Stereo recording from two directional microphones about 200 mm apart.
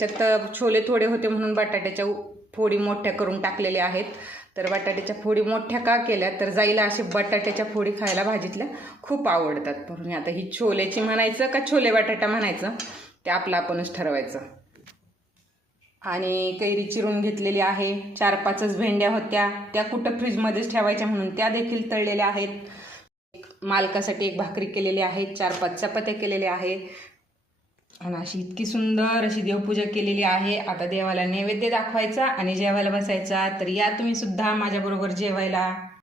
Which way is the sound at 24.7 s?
10° right (ahead or behind).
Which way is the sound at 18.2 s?
10° right (ahead or behind).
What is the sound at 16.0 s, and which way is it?
Speech, 15° right (ahead or behind).